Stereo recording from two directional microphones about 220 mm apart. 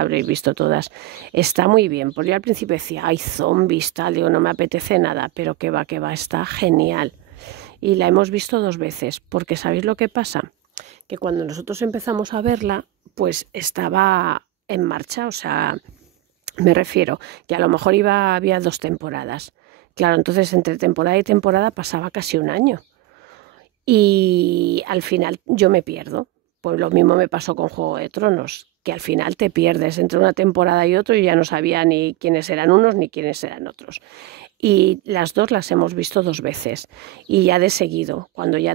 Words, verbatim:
habréis visto todas. Está muy bien, porque yo al principio decía, hay zombies, tal, digo, no me apetece nada, pero que va, que va, está genial. Y la hemos visto dos veces, porque ¿sabéis lo que pasa? Que cuando nosotros empezamos a verla, pues estaba en marcha, o sea, me refiero que a lo mejor iba, había dos temporadas. Claro, entonces entre temporada y temporada pasaba casi un año. Y al final yo me pierdo. Pues lo mismo me pasó con Juego de Tronos, que al final te pierdes entre una temporada y otra y ya no sabía ni quiénes eran unos ni quiénes eran otros. Y las dos las hemos visto dos veces y ya de seguido, cuando ya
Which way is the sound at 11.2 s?
15° right (ahead or behind).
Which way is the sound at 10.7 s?
35° right (ahead or behind).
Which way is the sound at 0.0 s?
45° right (ahead or behind).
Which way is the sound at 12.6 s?
45° right (ahead or behind).